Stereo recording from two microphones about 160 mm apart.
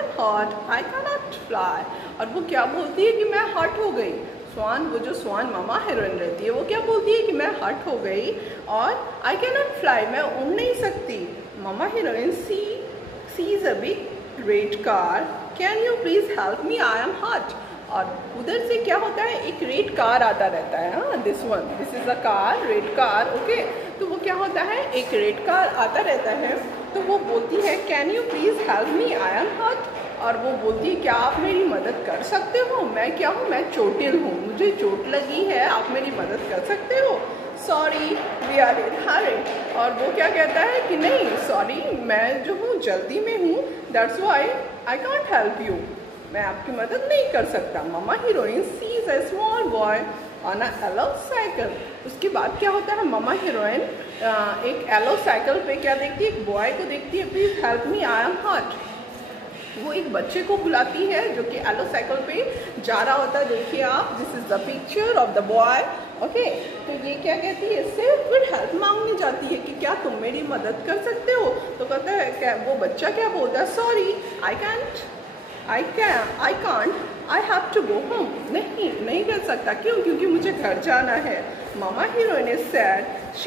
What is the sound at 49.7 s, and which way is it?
A woman's voice, 10° right (ahead or behind).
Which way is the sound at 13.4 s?
10° right (ahead or behind).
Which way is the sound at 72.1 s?
10° right (ahead or behind).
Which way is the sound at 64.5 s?
15° right (ahead or behind).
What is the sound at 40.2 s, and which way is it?
A woman's voice, 5° right (ahead or behind).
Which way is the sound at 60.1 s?
10° right (ahead or behind).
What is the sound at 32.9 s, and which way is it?
A woman's voice, 10° right (ahead or behind).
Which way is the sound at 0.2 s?
10° right (ahead or behind).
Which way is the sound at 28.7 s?
15° right (ahead or behind).